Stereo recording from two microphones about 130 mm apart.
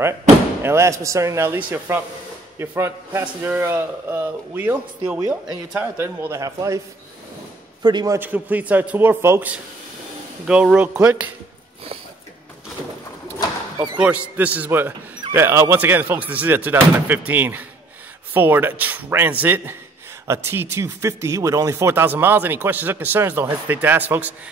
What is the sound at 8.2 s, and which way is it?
A man's voice, 15° right (ahead or behind).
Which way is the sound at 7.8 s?
30° right (ahead or behind).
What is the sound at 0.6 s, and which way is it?
A man's voice, 20° right (ahead or behind).